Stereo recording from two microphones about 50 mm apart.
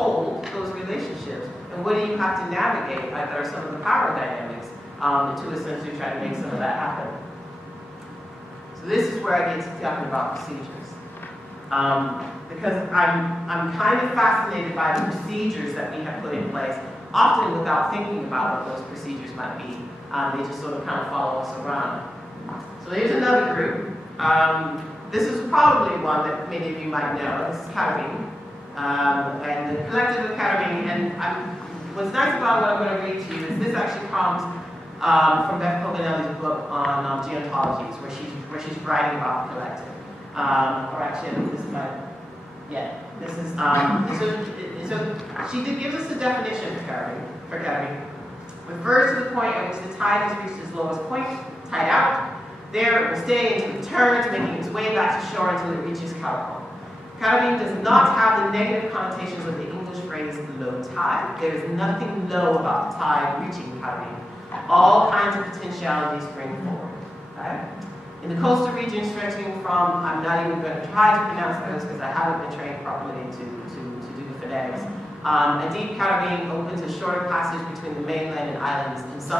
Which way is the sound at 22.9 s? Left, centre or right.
Centre.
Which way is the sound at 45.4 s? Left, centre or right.
Centre.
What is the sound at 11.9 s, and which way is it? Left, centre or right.
Speech, centre.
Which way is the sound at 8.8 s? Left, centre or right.
Centre.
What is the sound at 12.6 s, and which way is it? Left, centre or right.
A woman's voice, centre.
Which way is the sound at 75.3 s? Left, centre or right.
Centre.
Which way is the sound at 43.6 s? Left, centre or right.
Centre.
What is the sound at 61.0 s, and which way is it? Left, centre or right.
A woman's voice, centre.